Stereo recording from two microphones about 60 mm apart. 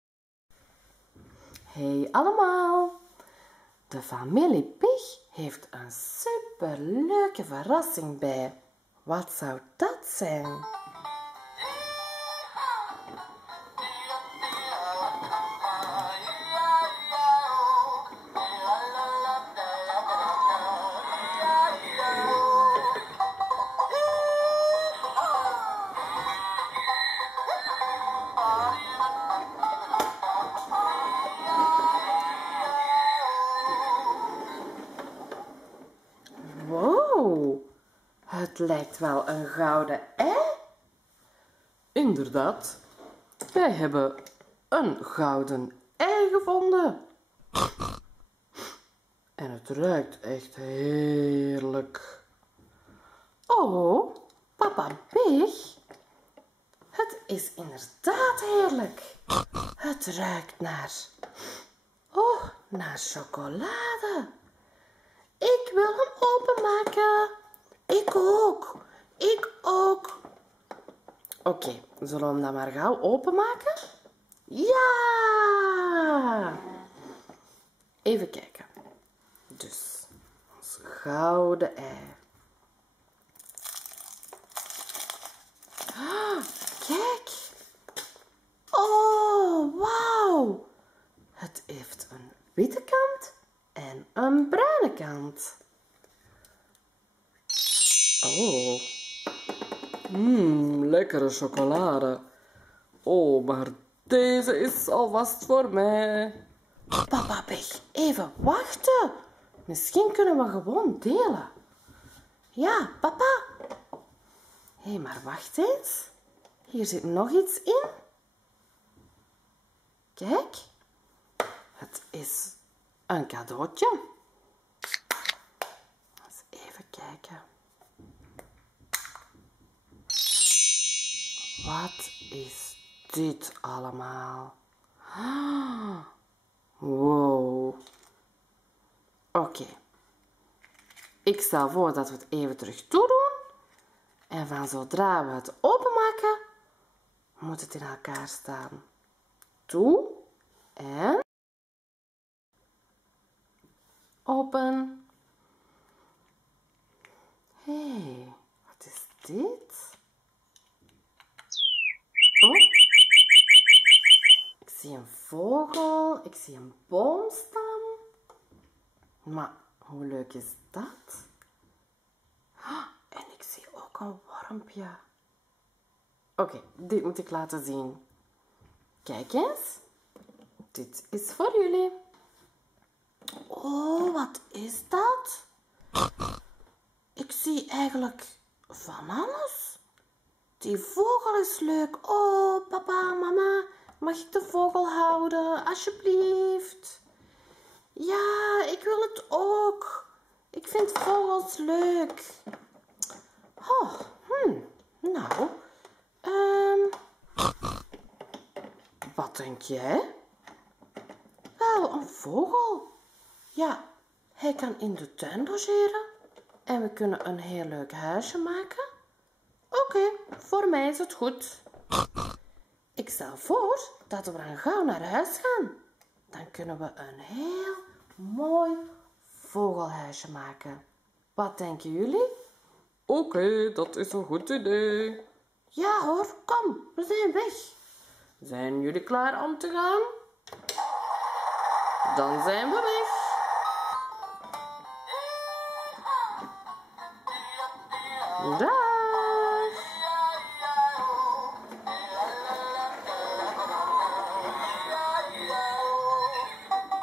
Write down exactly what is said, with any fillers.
Hey allemaal! De familie Pig heeft een superleuke verrassing bij. Wat zou dat zijn? Wow, het lijkt wel een gouden ei. Inderdaad, wij hebben een gouden ei gevonden. En het ruikt echt heerlijk. Oh, papa Pig, het is inderdaad heerlijk. Het ruikt naar, oh, naar chocolade. Ik wil hem openmaken. Ik ook. Ik ook. Oké, okay, zullen we hem dan maar gauw openmaken? Ja! Even kijken. Dus, ons gouden ei. Ah, kijk. Oh, wauw. Het heeft een witte kant en een bruine kant. Oh. Mmm, lekkere chocolade. Oh, maar deze is alvast voor mij. Papa Pig, even wachten. Misschien kunnen we gewoon delen. Ja, papa. Hé, hey, maar wacht eens. Hier zit nog iets in. Kijk. Het is een cadeautje. Eens even kijken. Wat is dit allemaal? Wow. Oké. Okay. Ik stel voor dat we het even terug toedoen. En van zodra we het openmaken, moet het in elkaar staan. Toe en open. Hé, hey, wat is dit? Oh, ik zie een vogel, ik zie een boomstam. Maar hoe leuk is dat? Oh, en ik zie ook een wormpje. Oké, okay, dit moet ik laten zien. Kijk eens. Dit is voor jullie. Oh, wat is dat? Ik zie eigenlijk van alles. Die vogel is leuk. Oh, papa, mama, mag ik de vogel houden? Alsjeblieft. Ja, ik wil het ook. Ik vind vogels leuk. Oh, hm. Nou, um, wat denk jij? Wel, een vogel. Ja, hij kan in de tuin logeren. En we kunnen een heel leuk huisje maken. Oké, okay, voor mij is het goed. Ik stel voor dat we dan gauw naar huis gaan. Dan kunnen we een heel mooi vogelhuisje maken. Wat denken jullie? Oké, okay, dat is een goed idee. Ja hoor, kom, we zijn weg. Zijn jullie klaar om te gaan? Dan zijn we weg. Dag!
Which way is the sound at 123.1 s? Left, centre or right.
Centre.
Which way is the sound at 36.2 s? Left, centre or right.
Centre.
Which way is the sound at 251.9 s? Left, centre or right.
Right.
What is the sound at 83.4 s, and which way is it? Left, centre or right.
Crushing, centre.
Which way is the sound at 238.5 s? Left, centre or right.
Centre.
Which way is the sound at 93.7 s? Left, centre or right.
Centre.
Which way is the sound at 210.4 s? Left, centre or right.
Centre.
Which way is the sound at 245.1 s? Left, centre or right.
Centre.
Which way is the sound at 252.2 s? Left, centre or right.
Centre.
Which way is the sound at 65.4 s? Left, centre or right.
Centre.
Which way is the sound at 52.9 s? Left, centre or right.
Centre.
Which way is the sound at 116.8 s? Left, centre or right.
Centre.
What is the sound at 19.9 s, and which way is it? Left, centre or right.
Music, centre.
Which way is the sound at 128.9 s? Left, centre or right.
Centre.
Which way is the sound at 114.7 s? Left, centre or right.
Centre.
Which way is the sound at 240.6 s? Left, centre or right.
Centre.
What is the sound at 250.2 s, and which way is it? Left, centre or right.
Music, centre.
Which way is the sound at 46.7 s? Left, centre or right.
Centre.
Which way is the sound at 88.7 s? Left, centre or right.
Centre.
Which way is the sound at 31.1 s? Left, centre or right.
Centre.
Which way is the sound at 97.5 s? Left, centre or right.
Centre.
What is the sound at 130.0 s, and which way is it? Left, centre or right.
Wind chime, centre.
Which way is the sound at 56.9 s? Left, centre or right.
Centre.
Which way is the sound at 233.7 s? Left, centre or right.
Centre.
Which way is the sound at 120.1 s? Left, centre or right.
Centre.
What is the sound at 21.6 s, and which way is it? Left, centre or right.
Music, centre.